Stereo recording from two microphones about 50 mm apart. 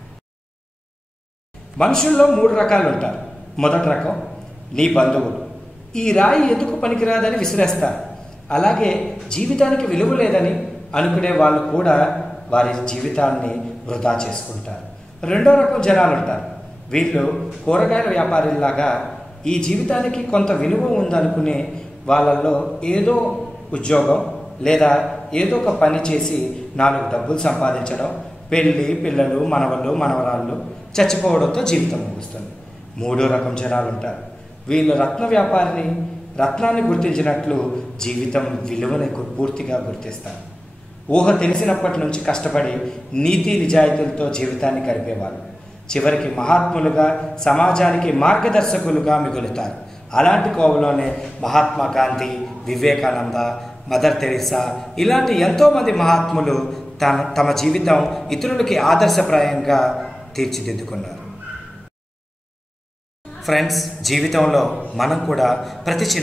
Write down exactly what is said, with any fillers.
మనుషుల్లో మూడు రకాలు ఉంటారు. మొదటి రకం నీ బంధువులు. ఈ రాయి ఎందుకు పనికిరాదని విసిరేస్తారు. అలాగే జీవితానికి విలువ లేదని అనుకునే వాళ్ళు కూడా వారి జీవితాన్ని వృధా చేసుకుంటారు. రెండో రకం జనాలు ఉంటారు. వీళ్ళు కూరగాయల వ్యాపారుల్లాగా ఈ జీవితానికి కొంత విలువ ఉందనుకునే వాళ్ళల్లో ఏదో ఉద్యోగం లేదా ఏదో ఒక పని చేసి నాలుగు డబ్బులు సంపాదించడం, పెళ్ళి, పిల్లలు, మనవళ్ళు, మనవరాళ్ళు, చచ్చిపోవడంతో జీవితం ముగుస్తుంది. మూడో రకం జనాలు ఉంటారు. వీళ్ళు రత్న వ్యాపారిని రత్నాన్ని గుర్తించినట్లు జీవితం విలువని పూర్తిగా గుర్తిస్తారు. ఊహ తెలిసినప్పటి నుంచి కష్టపడి నీతి నిజాయితీలతో జీవితాన్ని గడిపేవాళ్ళు చివరికి మహాత్ములుగా, సమాజానికి మార్గదర్శకులుగా మిగులుతారు. అలాంటి కోవలోనే మహాత్మా గాంధీ, వివేకానంద, మదర్ తెరీసా ఇలాంటి ఎంతోమంది మహాత్ములు తమ తమ జీవితం ఇతరులకి ఆదర్శప్రాయంగా తీర్చిదిద్దుకున్నారు. ఫ్రెండ్స్, జీవితంలో మనం కూడా ప్రతి చిన్న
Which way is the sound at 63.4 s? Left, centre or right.
Centre.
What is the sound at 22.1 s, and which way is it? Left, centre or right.
A man's voice, centre.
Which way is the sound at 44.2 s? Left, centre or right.
Centre.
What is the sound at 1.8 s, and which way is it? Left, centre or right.
A man's voice, centre.